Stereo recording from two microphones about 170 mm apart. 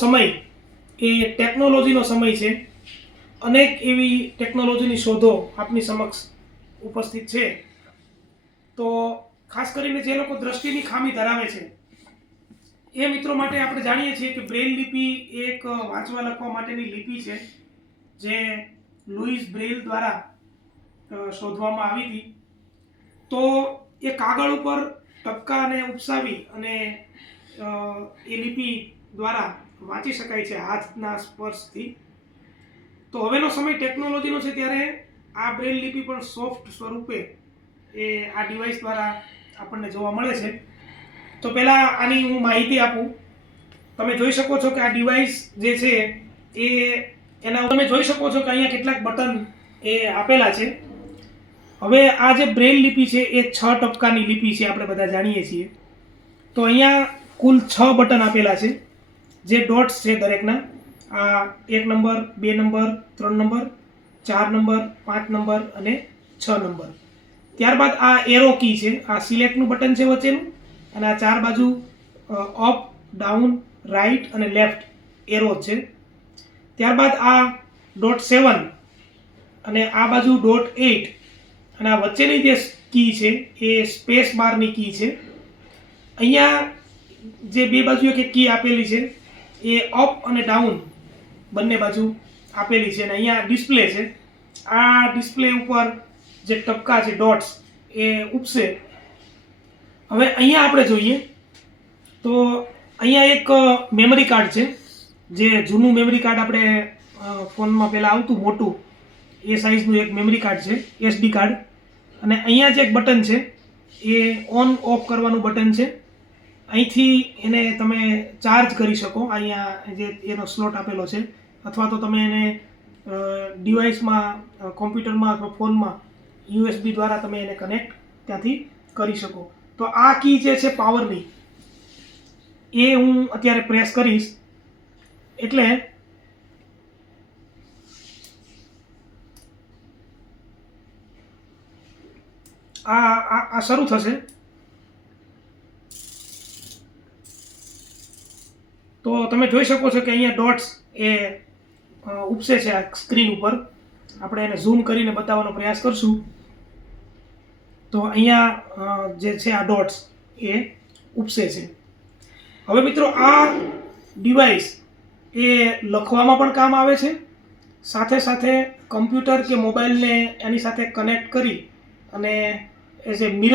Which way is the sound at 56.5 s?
30° right (ahead or behind).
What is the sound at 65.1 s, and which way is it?
Speech, 35° right (ahead or behind).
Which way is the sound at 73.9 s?
35° right (ahead or behind).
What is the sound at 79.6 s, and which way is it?
Speech, 30° right (ahead or behind).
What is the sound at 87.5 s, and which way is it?
Speech, 35° right (ahead or behind).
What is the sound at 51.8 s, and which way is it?
Speech, 35° right (ahead or behind).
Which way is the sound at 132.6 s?
30° right (ahead or behind).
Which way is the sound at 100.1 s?
25° right (ahead or behind).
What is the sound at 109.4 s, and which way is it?
Speech, 30° right (ahead or behind).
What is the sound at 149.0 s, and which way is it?
A man's voice, 30° right (ahead or behind).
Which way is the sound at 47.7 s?
10° right (ahead or behind).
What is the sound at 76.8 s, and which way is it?
Speech, 35° right (ahead or behind).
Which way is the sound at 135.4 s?
30° right (ahead or behind).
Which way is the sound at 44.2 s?
30° right (ahead or behind).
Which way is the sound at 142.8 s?
25° right (ahead or behind).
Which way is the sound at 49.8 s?
35° right (ahead or behind).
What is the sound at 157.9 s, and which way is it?
Speech, 30° right (ahead or behind).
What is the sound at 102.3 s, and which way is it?
Speech, 25° right (ahead or behind).